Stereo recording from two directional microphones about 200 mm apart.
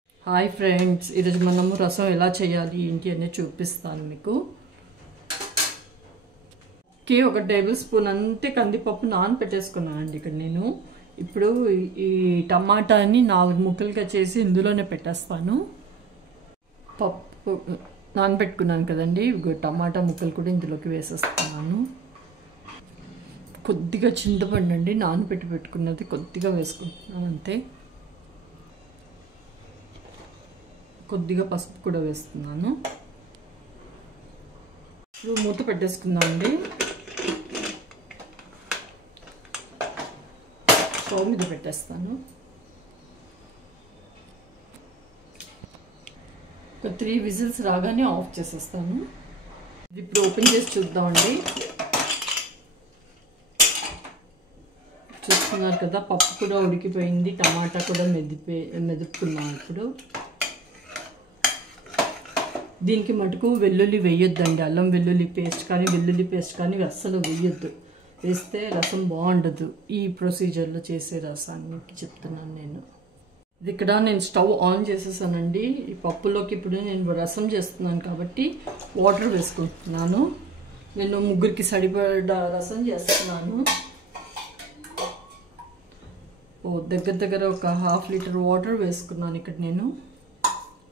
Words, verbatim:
Hi friends, ఈరోజు మనము రసం ఎలా చేయాలి ఏంటి అనేది చూపిస్తాను మీకు. కి ఒక టేబుల్ స్పూన్ అంతే కందిపప్పు నానబెట్టేసుకున్నానండి ఇక్కడ నేను. ఇప్పుడు ఈ టమాటాని నాలుగు ముక్కలుగా చేసి ఇందులోనే పెట్టేస్తాను. పప్పు నానబెట్టుకున్నాను కదండి, టమాటా ముక్కలు కూడా ఇందులోకి వేసేస్తున్నాను. కొద్దిగా చింతపండు అండి నానబెట్టి పెట్టుకున్నది కొద్దిగా వేసుకుంటున్నాను అంతే. కొద్దిగా పసుపు కూడా వేస్తున్నాను. ఇప్పుడు మూత పెట్టేసుకుందాం అండి. స్టవ్ మీద పెట్టేస్తాను. ఒక త్రీ విజిల్స్ రాగానే ఆఫ్ చేసేస్తాను. ఇప్పుడు ఓపెన్ చేసి చూద్దామండి. చూస్తున్నారు కదా, పప్పు కూడా ఉడికిపోయింది, టమాటా కూడా మెదిపే మెదుపుకున్నాను. ఇప్పుడు దీనికి మటుకు వెల్లుల్లి వేయొద్దండి, అల్లం వెల్లుల్లి పేస్ట్ కానీ వెల్లుల్లి పేస్ట్ కానీ అస్సలు వేయొద్దు. వేస్తే రసం బాగుండదు. ఈ ప్రొసీజర్లో చేసే రసానికి చెప్తున్నాను నేను. ఇది ఇక్కడ నేను స్టవ్ ఆన్ చేసేసానండి. ఈ పప్పులోకి ఇప్పుడు నేను రసం చేస్తున్నాను కాబట్టి వాటర్ వేసుకుంటున్నాను. నేను ముగ్గురికి సరిపడా రసం చేస్తున్నాను. ఓ దగ్గర దగ్గర ఒక హాఫ్ లీటర్ వాటర్ వేసుకున్నాను ఇక్కడ నేను.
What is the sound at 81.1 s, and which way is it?
Speech, 60° right (ahead or behind).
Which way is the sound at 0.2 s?
55° right (ahead or behind).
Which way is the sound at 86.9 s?
50° right (ahead or behind).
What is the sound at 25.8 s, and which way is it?
A woman's voice, 60° right (ahead or behind).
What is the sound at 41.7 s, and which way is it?
A woman's voice, 55° right (ahead or behind).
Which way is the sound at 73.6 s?
55° right (ahead or behind).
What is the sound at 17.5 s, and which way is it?
Speech, 55° right (ahead or behind).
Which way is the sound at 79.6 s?
60° right (ahead or behind).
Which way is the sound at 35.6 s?
55° right (ahead or behind).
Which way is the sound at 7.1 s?
60° right (ahead or behind).